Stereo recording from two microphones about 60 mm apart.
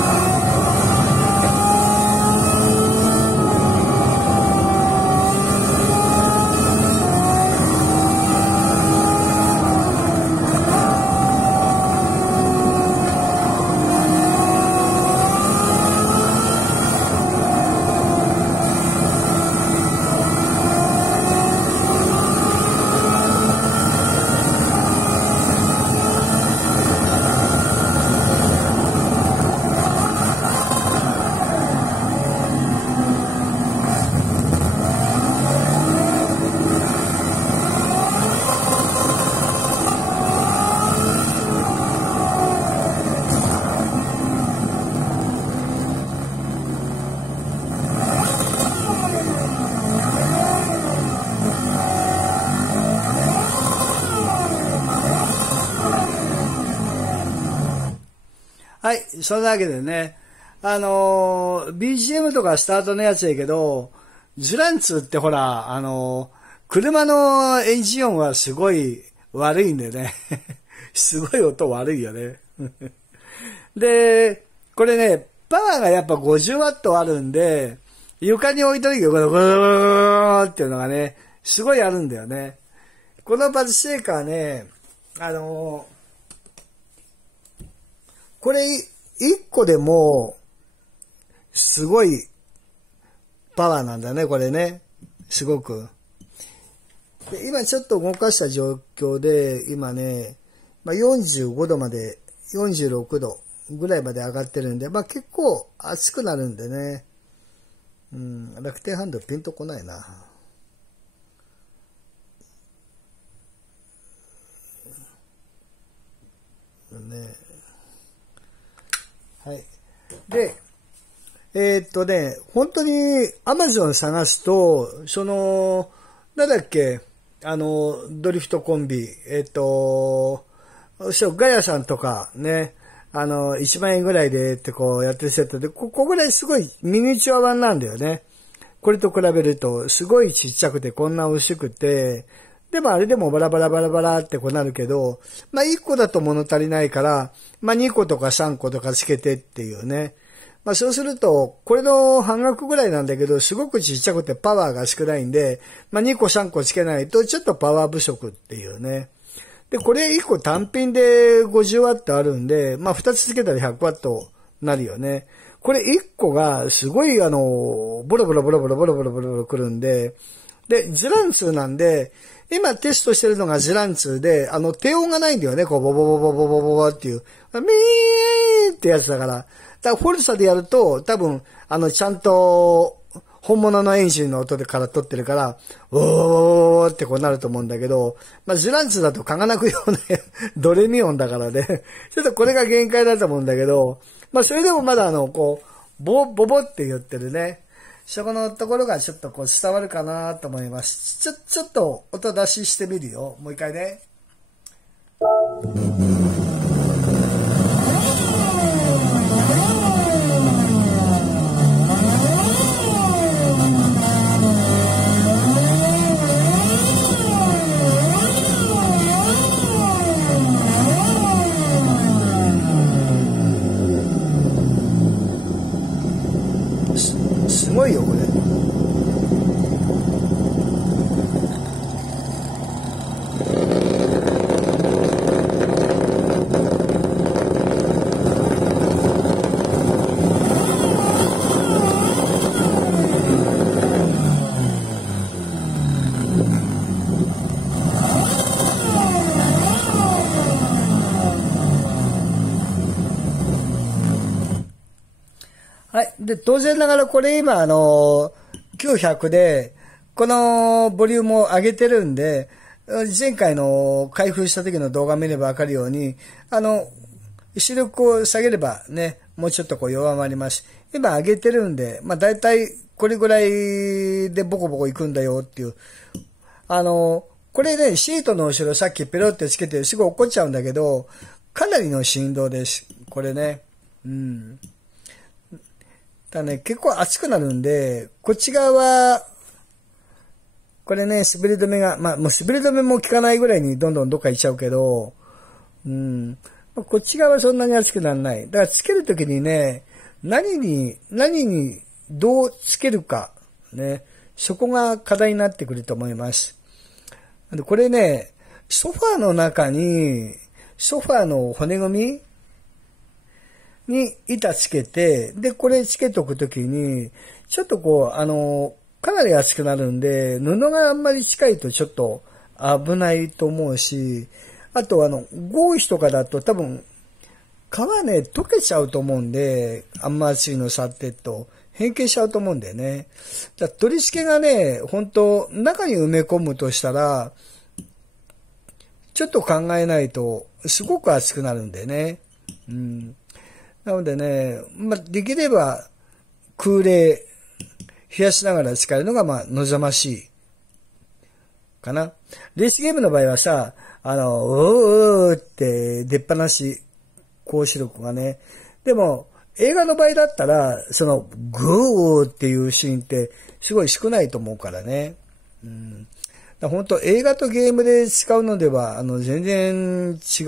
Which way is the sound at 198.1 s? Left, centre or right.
Centre.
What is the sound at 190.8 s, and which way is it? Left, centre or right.
Speech, left.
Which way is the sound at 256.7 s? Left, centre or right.
Centre.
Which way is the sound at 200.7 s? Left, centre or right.
Centre.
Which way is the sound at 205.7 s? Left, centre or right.
Centre.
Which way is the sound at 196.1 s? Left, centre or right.
Left.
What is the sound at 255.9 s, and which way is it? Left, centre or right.
Speech, left.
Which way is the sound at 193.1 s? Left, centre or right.
Centre.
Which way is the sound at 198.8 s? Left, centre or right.
Left.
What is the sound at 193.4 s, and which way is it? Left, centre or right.
Speech, left.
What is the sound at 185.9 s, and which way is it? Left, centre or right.
Speech, centre.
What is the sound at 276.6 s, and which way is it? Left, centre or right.
Speech, left.